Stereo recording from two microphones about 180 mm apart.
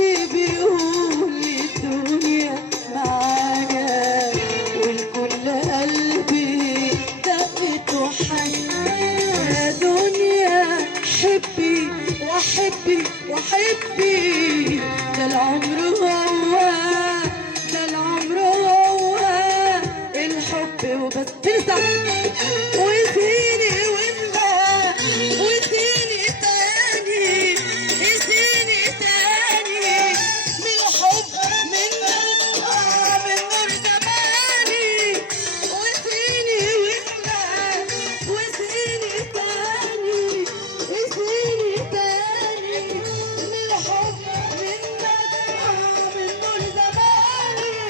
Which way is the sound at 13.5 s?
60° right (ahead or behind).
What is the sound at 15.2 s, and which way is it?
Music, 5° right (ahead or behind).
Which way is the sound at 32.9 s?
50° right (ahead or behind).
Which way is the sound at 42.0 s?
55° right (ahead or behind).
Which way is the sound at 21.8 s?
60° right (ahead or behind).